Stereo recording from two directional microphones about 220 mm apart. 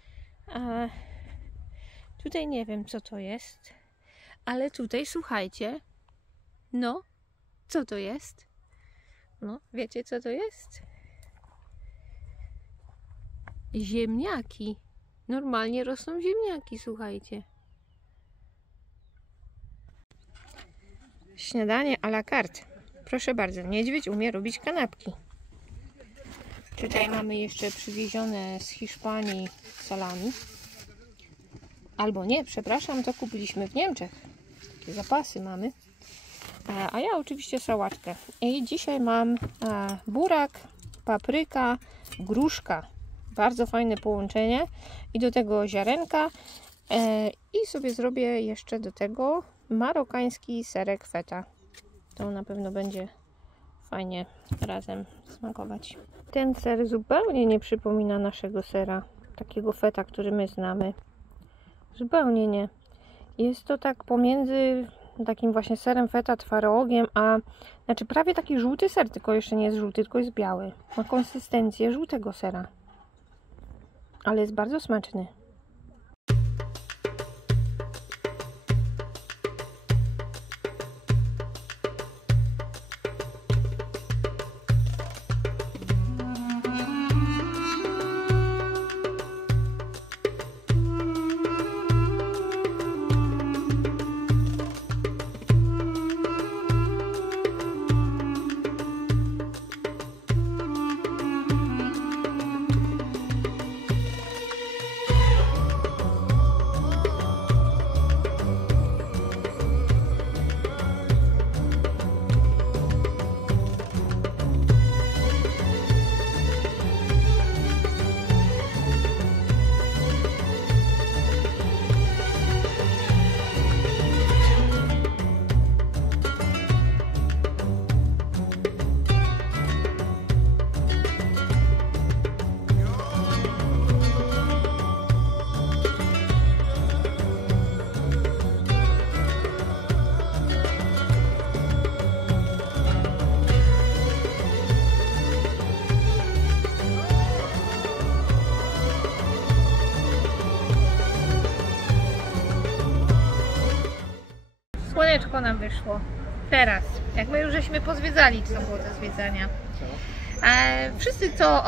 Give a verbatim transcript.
A tutaj nie wiem, co to jest, ale tutaj, słuchajcie, no, co to jest? No, wiecie, co to jest? Ziemniaki. Normalnie rosną ziemniaki, słuchajcie. Śniadanie à la carte. Proszę bardzo, niedźwiedź umie robić kanapki. Tutaj mamy jeszcze przywiezione z Hiszpanii salami. Albo nie, przepraszam, to kupiliśmy w Niemczech. Takie zapasy mamy. A ja oczywiście sałatkę. I dzisiaj mam burak, papryka, gruszka. Bardzo fajne połączenie. I do tego ziarenka. I sobie zrobię jeszcze do tego marokański serek feta. To na pewno będzie fajnie razem smakować. Ten ser zupełnie nie przypomina naszego sera, takiego feta, który my znamy. Zupełnie nie. Jest to tak pomiędzy takim właśnie serem feta, twarogiem, a znaczy prawie taki żółty ser, tylko jeszcze nie jest żółty, tylko jest biały. Ma konsystencję żółtego sera. Ale jest bardzo smaczny. Słoneczko nam wyszło. Teraz, jak my już żeśmy pozwiedzali, co było do zwiedzania. E, wszyscy, co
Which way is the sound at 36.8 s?
Centre (ahead or behind).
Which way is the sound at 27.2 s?
20° left (ahead or behind).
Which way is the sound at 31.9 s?
20° left (ahead or behind).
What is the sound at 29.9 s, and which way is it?
Speech, 15° left (ahead or behind).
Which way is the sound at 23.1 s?
Centre (ahead or behind).